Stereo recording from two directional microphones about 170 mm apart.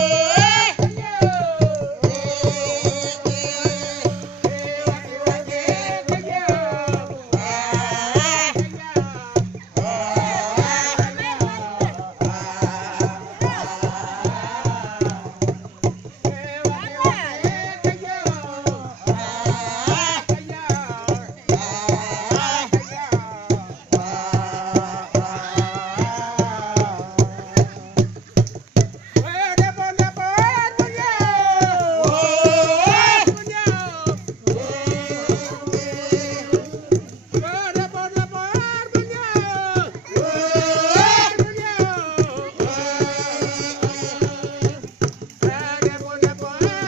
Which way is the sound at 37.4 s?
30° right (ahead or behind).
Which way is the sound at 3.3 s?
25° right (ahead or behind).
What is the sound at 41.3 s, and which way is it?
Music, 55° right (ahead or behind).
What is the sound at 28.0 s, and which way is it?
Clip-clop, 45° right (ahead or behind).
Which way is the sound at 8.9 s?
20° right (ahead or behind).